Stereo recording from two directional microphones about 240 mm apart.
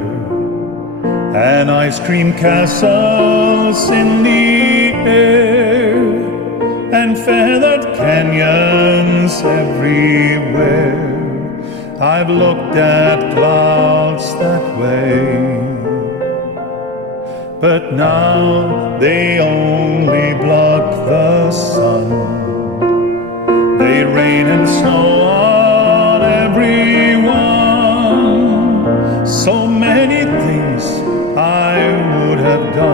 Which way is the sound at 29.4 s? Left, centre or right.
Right.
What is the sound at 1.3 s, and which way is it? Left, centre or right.
Music, right.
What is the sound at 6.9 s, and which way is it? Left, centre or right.
Music, right.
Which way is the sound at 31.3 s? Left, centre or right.
Right.